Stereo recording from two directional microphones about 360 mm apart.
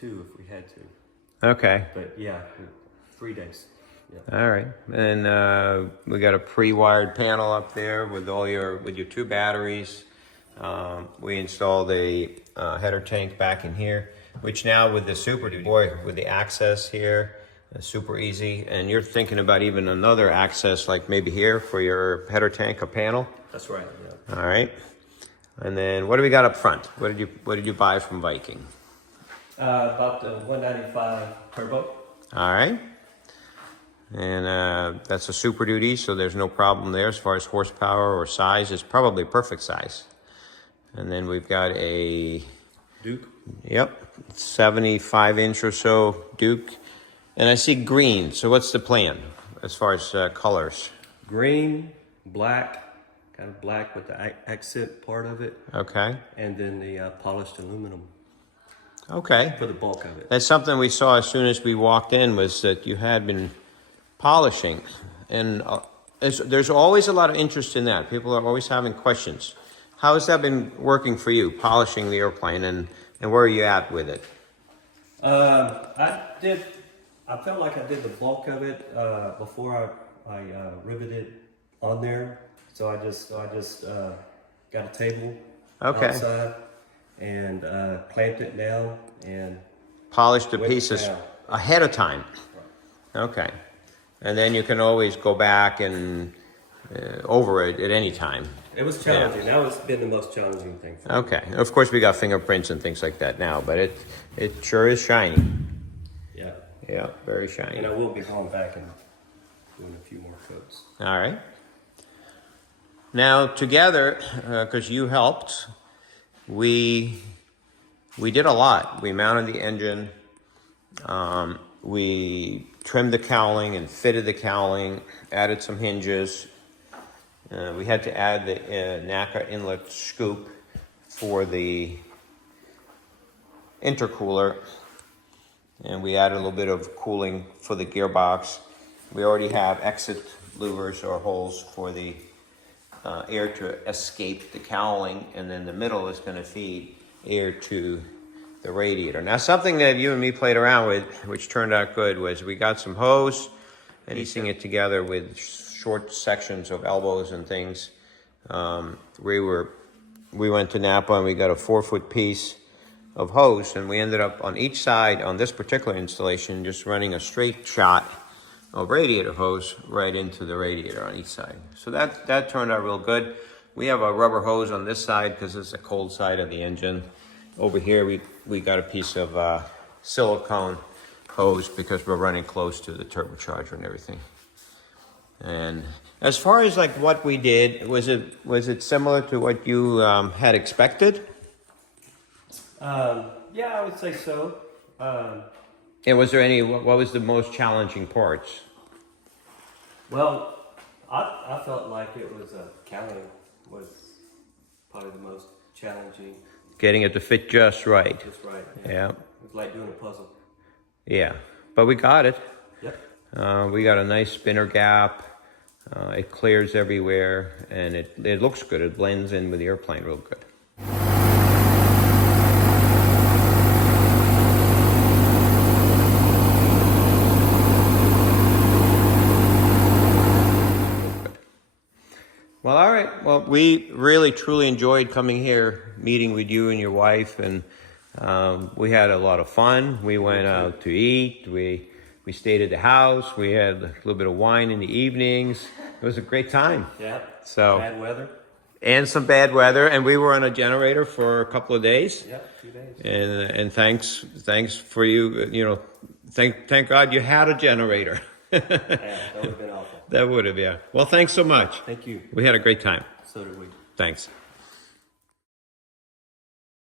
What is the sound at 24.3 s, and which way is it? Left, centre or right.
Speech, centre.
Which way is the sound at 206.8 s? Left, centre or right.
Left.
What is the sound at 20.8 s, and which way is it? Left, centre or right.
Speech, centre.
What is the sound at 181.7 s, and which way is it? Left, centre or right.
A man's voice, centre.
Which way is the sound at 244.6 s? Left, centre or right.
Left.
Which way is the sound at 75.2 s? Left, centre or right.
Right.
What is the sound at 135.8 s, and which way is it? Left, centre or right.
Speech, centre.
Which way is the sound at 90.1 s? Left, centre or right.
Centre.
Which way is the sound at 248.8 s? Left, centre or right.
Centre.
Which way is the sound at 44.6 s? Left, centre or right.
Centre.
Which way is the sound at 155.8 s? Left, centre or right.
Centre.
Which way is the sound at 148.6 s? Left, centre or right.
Centre.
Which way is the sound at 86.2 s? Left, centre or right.
Right.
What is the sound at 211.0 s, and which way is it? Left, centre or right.
Speech, left.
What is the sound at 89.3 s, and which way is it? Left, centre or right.
Speech, right.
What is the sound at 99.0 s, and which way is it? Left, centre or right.
Speech, right.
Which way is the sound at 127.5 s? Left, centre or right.
Centre.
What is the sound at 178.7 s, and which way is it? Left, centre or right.
Speech, left.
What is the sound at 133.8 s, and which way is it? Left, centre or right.
Speech, centre.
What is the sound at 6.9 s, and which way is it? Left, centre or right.
Speech, centre.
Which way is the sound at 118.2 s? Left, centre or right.
Centre.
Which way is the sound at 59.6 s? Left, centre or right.
Left.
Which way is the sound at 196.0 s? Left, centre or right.
Left.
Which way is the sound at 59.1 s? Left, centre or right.
Centre.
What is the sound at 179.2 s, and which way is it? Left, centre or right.
A man's voice, centre.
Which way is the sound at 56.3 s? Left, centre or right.
Left.